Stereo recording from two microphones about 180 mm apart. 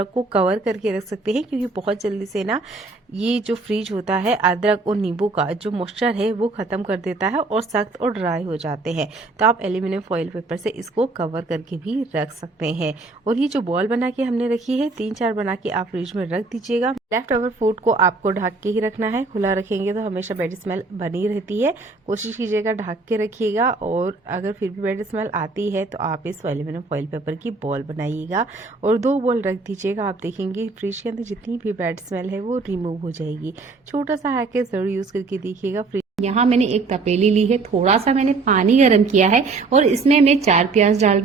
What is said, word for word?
को कवर करके रख सकते हैं, क्योंकि बहुत जल्दी से ना ये जो फ्रीज होता है अदरक और नींबू का जो मॉइस्चर है वो ख़त्म कर देता है और सख्त और ड्राई हो जाते हैं। तो आप एल्यूमिनियम फॉइल पेपर से इसको कवर करके भी रख सकते हैं। और ये जो बॉल बना के हमने रखी है, तीन चार बना के आप फ्रिज में रख दीजिएगा। लेफ्ट ओवर फूड को आपको ढक के ही रखना है, खुला रखेंगे तो हमेशा बैड स्मेल बनी रहती है। कोशिश कीजिएगा ढक के रखिएगा, और अगर फिर भी बैड स्मेल आती है तो आप इस एल्यूमिनियम फॉइल पेपर की बॉल बनाइएगा और दो बॉल रख दीजिएगा। आप देखेंगे फ्रिज के अंदर जितनी भी बैड स्मेल है वो रिमूव हो जाएगी। छोटा सा हैक है, जरूर यूज करके देखिएगा। यहाँ मैंने एक तपेली ली है, थोड़ा सा मैंने पानी गर्म किया है और इसमें मैं चार प्याज डाल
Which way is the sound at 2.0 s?
Centre (ahead or behind).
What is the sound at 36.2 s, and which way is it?
Speech, 35° right (ahead or behind).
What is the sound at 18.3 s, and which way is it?
A woman's voice, 15° right (ahead or behind).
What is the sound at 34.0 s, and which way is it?
A woman's voice, 15° right (ahead or behind).